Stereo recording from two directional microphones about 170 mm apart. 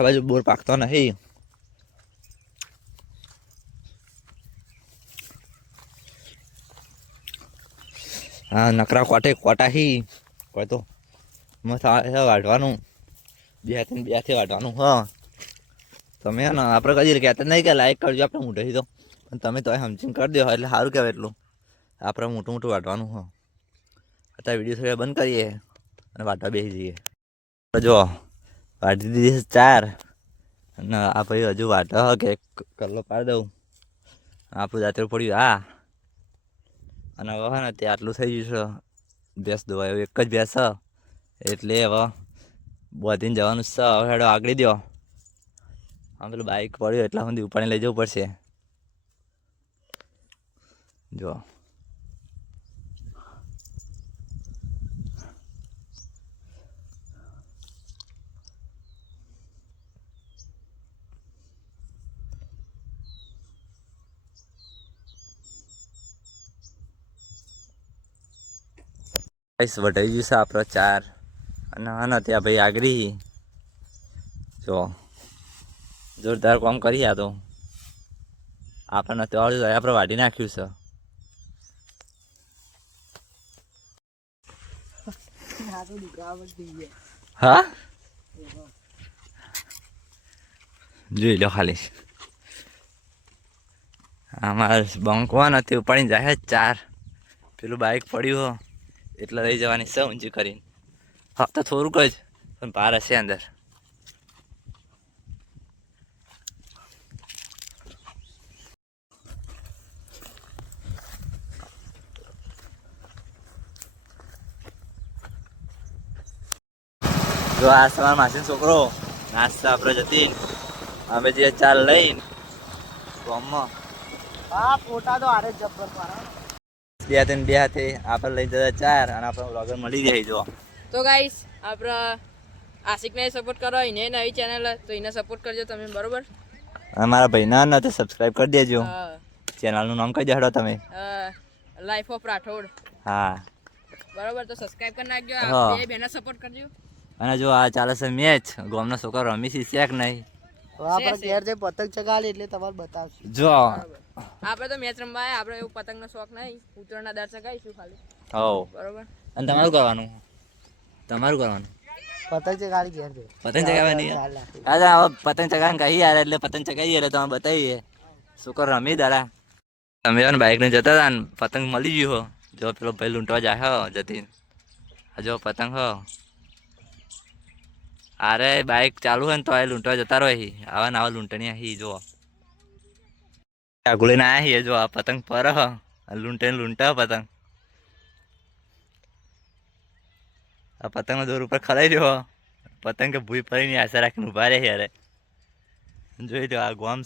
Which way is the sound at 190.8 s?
15° right (ahead or behind).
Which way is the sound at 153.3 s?
55° left (ahead or behind).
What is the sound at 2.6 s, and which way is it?
Horse, 55° left (ahead or behind).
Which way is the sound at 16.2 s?
45° left (ahead or behind).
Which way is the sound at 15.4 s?
50° right (ahead or behind).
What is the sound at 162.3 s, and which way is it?
Speech, 20° right (ahead or behind).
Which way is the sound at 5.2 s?
50° left (ahead or behind).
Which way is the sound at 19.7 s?
40° left (ahead or behind).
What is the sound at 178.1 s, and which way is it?
Speech, 5° right (ahead or behind).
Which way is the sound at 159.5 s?
50° right (ahead or behind).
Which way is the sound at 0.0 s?
55° left (ahead or behind).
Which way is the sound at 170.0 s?
Centre (ahead or behind).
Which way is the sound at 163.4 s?
60° right (ahead or behind).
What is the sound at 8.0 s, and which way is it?
A man's voice, 55° left (ahead or behind).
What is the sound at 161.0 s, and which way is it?
A man's voice, 65° right (ahead or behind).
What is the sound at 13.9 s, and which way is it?
Speech, 40° left (ahead or behind).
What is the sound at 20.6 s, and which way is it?
Speech, 20° left (ahead or behind).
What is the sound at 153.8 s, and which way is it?
Dog, 30° left (ahead or behind).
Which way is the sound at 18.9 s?
25° left (ahead or behind).